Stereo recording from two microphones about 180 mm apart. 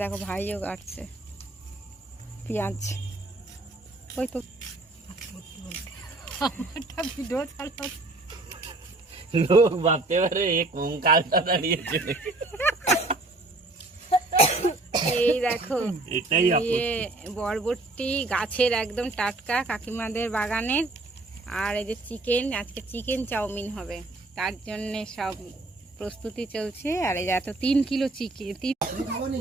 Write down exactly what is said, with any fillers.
দেখো ভাইও কাটছে পেঁয়াজ। ওই তো আমারটা ভিডিও চালাও, লোক ভাবতে পারে এই কঙ্কালটা দাঁড়িয়েছে। এই দেখো এটাই বরবটি গাছের একদম টাটকা কাকিমাদের বাগানের। আর এই যে চিকেন, আজকে চিকেন চাউমিন হবে, তার জন্য সব প্রস্তুতি চলছে। আর এই যে এত তিন কিলো চিকেন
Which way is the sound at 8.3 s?
25° right (ahead or behind).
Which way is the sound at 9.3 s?
30° right (ahead or behind).